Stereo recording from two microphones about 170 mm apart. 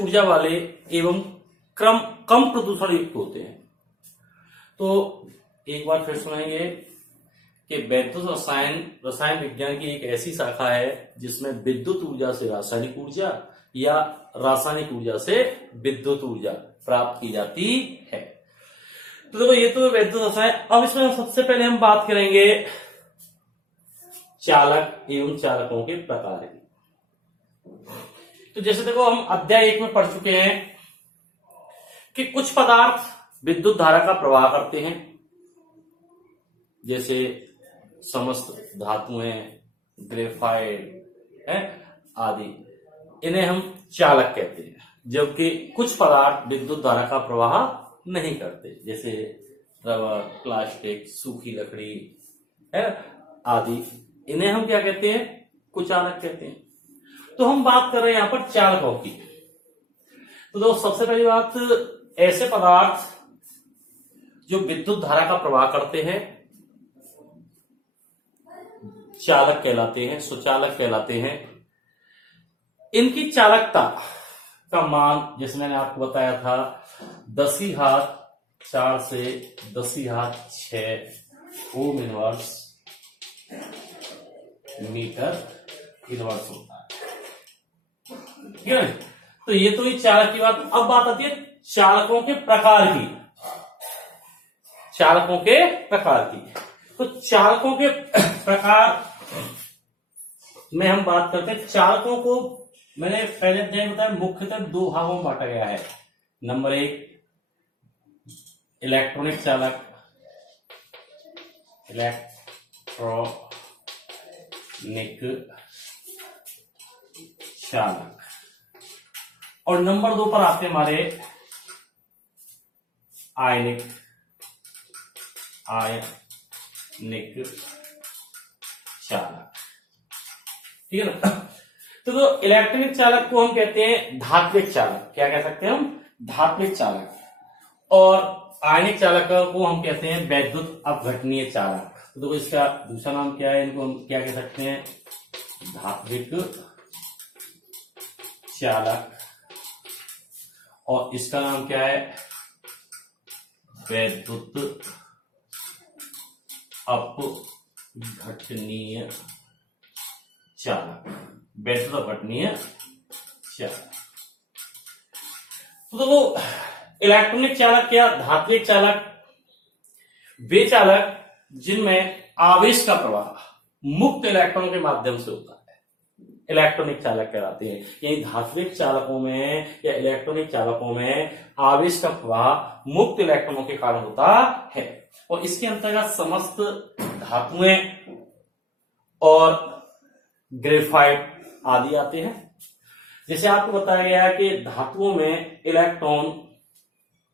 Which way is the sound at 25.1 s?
25° left (ahead or behind).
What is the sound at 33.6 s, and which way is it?
Speech, 10° left (ahead or behind).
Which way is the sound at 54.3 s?
10° left (ahead or behind).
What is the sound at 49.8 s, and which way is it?
Speech, 30° right (ahead or behind).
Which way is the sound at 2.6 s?
10° left (ahead or behind).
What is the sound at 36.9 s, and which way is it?
A man's voice, 30° left (ahead or behind).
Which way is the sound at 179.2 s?
35° left (ahead or behind).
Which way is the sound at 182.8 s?
Centre (ahead or behind).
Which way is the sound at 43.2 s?
Centre (ahead or behind).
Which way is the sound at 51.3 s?
5° right (ahead or behind).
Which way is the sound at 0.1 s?
Centre (ahead or behind).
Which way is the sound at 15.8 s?
10° right (ahead or behind).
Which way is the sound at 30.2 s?
25° right (ahead or behind).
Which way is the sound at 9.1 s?
10° right (ahead or behind).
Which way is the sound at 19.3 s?
10° right (ahead or behind).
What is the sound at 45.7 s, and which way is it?
Speech, 25° left (ahead or behind).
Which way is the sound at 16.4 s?
20° right (ahead or behind).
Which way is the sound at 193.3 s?
25° left (ahead or behind).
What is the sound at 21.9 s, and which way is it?
Speech, centre (ahead or behind).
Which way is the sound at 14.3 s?
20° left (ahead or behind).